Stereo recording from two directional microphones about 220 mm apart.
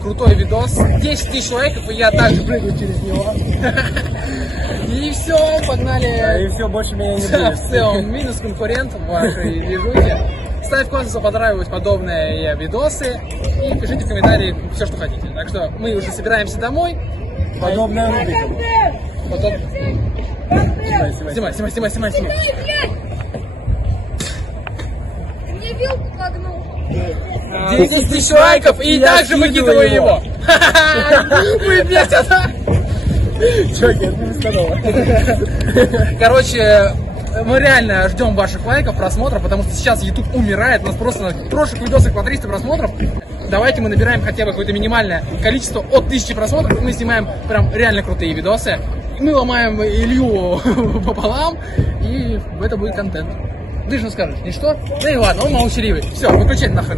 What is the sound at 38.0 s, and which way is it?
A man's voice, centre (ahead or behind).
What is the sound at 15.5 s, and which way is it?
Speech, centre (ahead or behind).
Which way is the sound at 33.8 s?
5° right (ahead or behind).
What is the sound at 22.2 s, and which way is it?
Speech, 30° left (ahead or behind).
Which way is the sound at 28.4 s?
Centre (ahead or behind).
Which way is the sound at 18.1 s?
45° left (ahead or behind).